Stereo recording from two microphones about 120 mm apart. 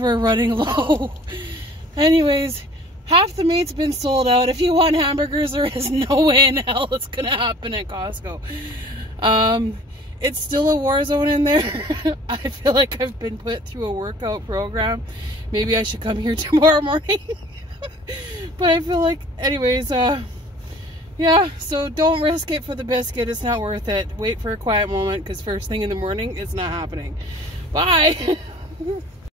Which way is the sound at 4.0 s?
60° right (ahead or behind).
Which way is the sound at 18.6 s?
35° right (ahead or behind).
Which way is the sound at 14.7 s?
35° right (ahead or behind).